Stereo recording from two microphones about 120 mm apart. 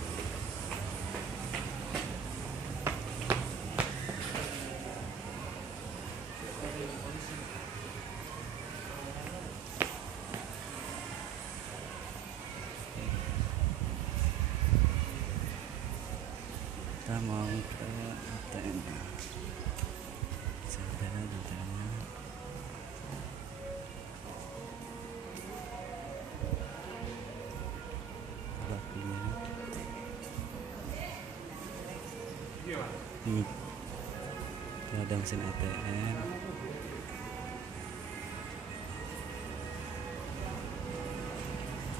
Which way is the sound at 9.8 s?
15° right (ahead or behind).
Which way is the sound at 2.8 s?
15° right (ahead or behind).